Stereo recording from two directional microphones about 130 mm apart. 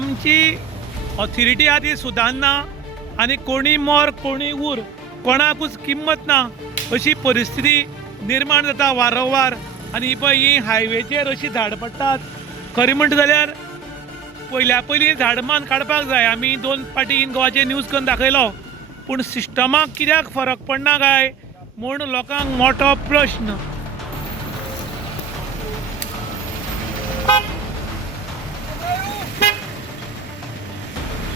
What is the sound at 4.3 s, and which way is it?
Speech, 45° left (ahead or behind).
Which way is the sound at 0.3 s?
20° left (ahead or behind).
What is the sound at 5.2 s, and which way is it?
Speech, 20° left (ahead or behind).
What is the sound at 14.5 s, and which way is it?
Speech, 15° left (ahead or behind).